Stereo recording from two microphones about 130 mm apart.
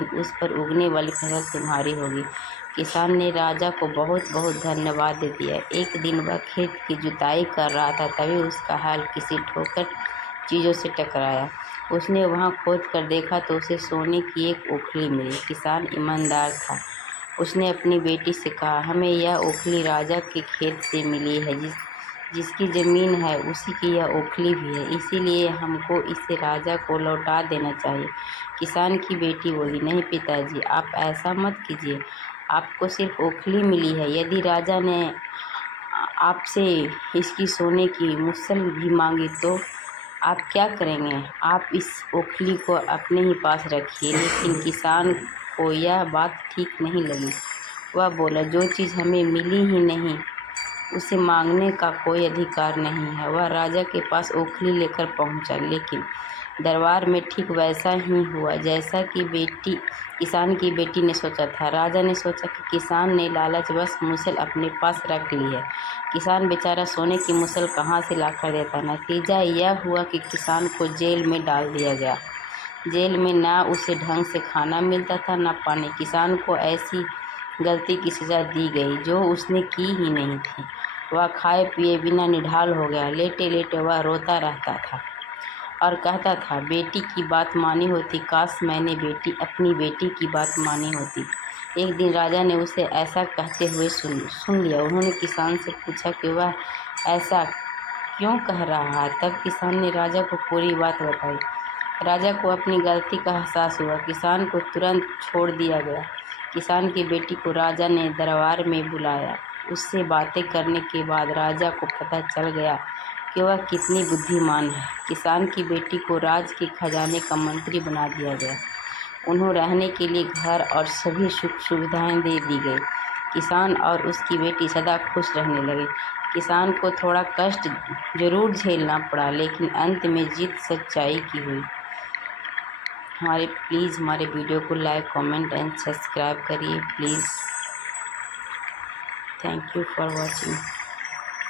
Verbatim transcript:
उस पर उगने वाली फसल तुम्हारी होगी। किसान ने राजा को बहुत बहुत धन्यवाद दे दिया। एक दिन वह खेत की जुताई कर रहा था, तभी उसका हाल किसी ठोकर चीज़ों से टकराया। उसने वहां खोद कर देखा तो उसे सोने की एक ओखली मिली। किसान ईमानदार था। उसने अपनी बेटी से कहा, हमें यह ओखली राजा के खेत से मिली है। जिस जिसकी ज़मीन है उसी की यह ओखली भी है, इसीलिए हमको इसे राजा को लौटा देना चाहिए। किसान की बेटी बोली, नहीं पिताजी, आप ऐसा मत कीजिए। आपको सिर्फ ओखली मिली है। यदि राजा ने आपसे इसकी सोने की मुसल भी मांगी तो आप क्या करेंगे? आप इस ओखली को अपने ही पास रखिए। लेकिन किसान को यह बात ठीक नहीं लगी। वह बोला, जो चीज़ हमें मिली ही नहीं उसे मांगने का कोई अधिकार नहीं है। वह राजा के पास ओखली लेकर पहुंचा, लेकिन दरबार में ठीक वैसा ही हुआ जैसा कि बेटी किसान की बेटी ने सोचा था। राजा ने सोचा कि किसान ने लालचवश मुसल अपने पास रख ली है। किसान बेचारा सोने की मुसल कहाँ से लाकर देता। नतीजा यह हुआ कि किसान को जेल में डाल दिया गया। जेल में ना उसे ढंग से खाना मिलता था ना पानी। किसान को ऐसी गलती की सज़ा दी गई जो उसने की ही नहीं थी। वह खाए पिए बिना निढाल हो गया। लेटे लेटे वह रोता रहता था और कहता था, बेटी की बात मानी होती, काश मैंने बेटी अपनी बेटी की बात मानी होती। एक दिन राजा ने उसे ऐसा कहते हुए सुन सुन लिया। उन्होंने किसान से पूछा कि वह ऐसा क्यों कह रहा है। तब किसान ने राजा को पूरी बात बताई। राजा को अपनी गलती का एहसास हुआ। किसान को तुरंत छोड़ दिया गया। किसान की बेटी को राजा ने दरबार में बुलाया। उससे बातें करने के बाद राजा को पता चल गया कि वह कितनी बुद्धिमान है। किसान की बेटी को राज के खजाने का मंत्री बना दिया गया। उन्हें रहने के लिए घर और सभी सुख सुविधाएं दे दी गई। किसान और उसकी बेटी सदा खुश रहने लगे। किसान को थोड़ा कष्ट जरूर झेलना पड़ा, लेकिन अंत में जीत सच्चाई की हुई। हमारे प्लीज़ हमारे वीडियो को लाइक, कमेंट एंड सब्सक्राइब करिए please. Thank you for watching.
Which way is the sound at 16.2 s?
40° left (ahead or behind).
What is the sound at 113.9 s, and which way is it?
Speech, 40° left (ahead or behind).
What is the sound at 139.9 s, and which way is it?
Speech, 35° left (ahead or behind).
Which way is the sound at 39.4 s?
40° left (ahead or behind).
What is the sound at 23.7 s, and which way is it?
Speech, 30° left (ahead or behind).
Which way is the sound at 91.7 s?
30° left (ahead or behind).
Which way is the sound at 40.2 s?
30° left (ahead or behind).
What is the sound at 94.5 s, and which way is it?
Speech, 35° left (ahead or behind).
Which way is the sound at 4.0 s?
40° left (ahead or behind).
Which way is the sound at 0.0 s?
30° left (ahead or behind).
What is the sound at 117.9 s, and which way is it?
Speech, 40° left (ahead or behind).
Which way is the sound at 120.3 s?
40° left (ahead or behind).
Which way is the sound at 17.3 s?
30° left (ahead or behind).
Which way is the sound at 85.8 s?
30° left (ahead or behind).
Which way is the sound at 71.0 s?
30° left (ahead or behind).